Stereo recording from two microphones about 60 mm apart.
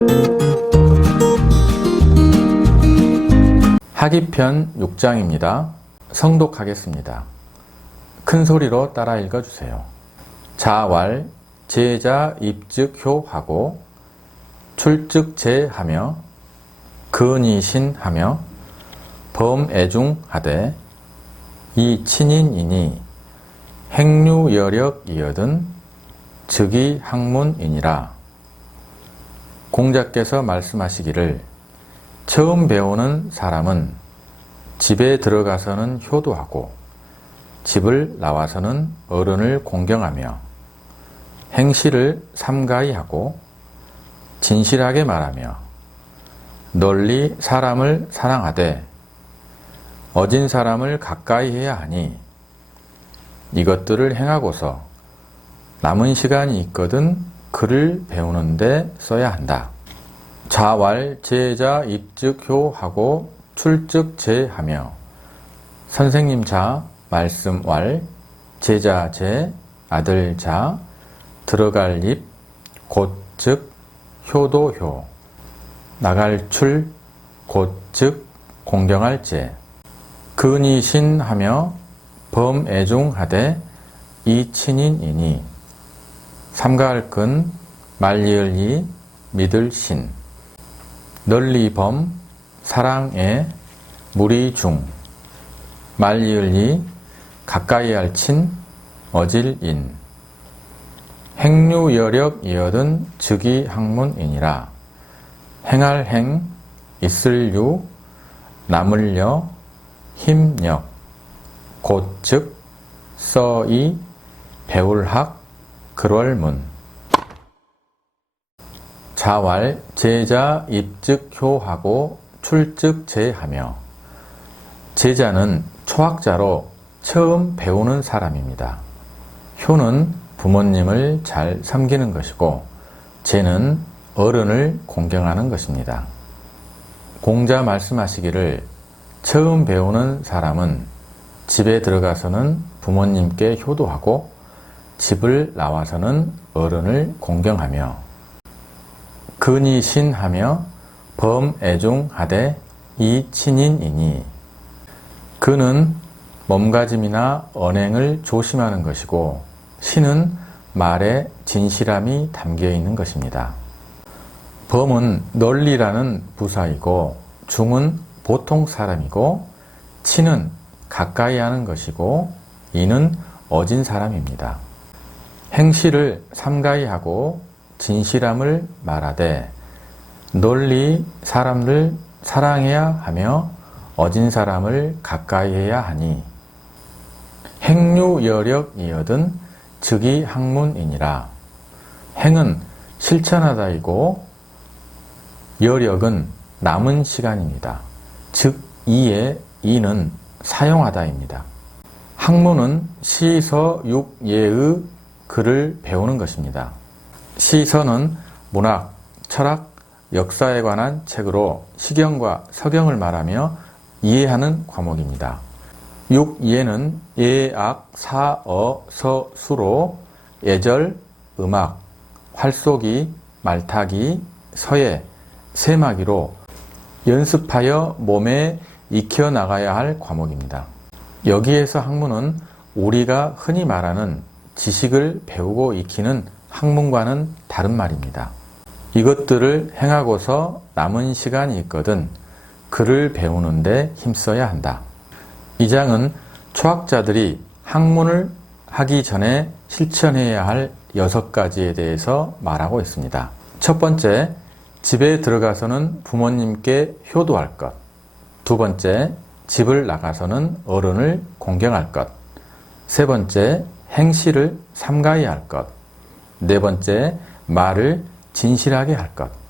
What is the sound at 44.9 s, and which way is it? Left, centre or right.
Speech, right.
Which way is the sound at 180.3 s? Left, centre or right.
Right.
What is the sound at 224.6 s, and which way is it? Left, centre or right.
Speech, right.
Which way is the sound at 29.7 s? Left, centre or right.
Right.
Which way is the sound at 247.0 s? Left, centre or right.
Right.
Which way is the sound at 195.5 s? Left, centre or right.
Right.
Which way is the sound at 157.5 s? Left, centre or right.
Right.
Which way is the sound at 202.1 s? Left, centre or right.
Right.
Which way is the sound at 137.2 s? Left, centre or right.
Right.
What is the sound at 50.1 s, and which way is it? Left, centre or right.
Speech, right.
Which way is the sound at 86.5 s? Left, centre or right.
Right.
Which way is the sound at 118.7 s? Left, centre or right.
Right.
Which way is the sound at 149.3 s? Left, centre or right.
Right.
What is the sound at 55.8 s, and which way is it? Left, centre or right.
Speech, right.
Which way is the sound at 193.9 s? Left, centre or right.
Centre.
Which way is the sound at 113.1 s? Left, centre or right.
Right.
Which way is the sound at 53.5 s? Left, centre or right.
Right.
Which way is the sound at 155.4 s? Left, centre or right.
Right.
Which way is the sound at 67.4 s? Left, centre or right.
Right.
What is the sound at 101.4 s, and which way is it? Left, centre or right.
Speech, right.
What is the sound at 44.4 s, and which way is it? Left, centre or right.
Speech, right.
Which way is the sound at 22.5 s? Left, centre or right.
Right.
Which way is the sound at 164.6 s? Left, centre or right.
Right.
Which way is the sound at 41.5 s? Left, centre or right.
Right.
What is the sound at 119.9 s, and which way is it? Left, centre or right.
Speech, right.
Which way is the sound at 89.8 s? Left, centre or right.
Right.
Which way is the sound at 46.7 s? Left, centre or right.
Right.